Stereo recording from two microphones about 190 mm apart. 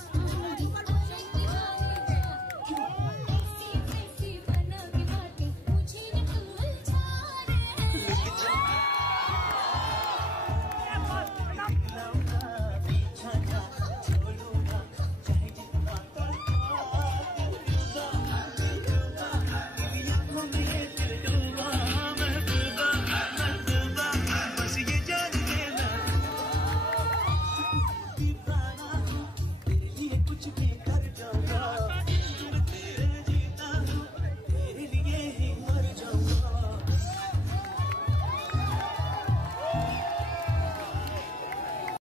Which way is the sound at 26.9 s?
60° left (ahead or behind).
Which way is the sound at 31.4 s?
20° right (ahead or behind).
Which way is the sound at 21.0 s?
10° right (ahead or behind).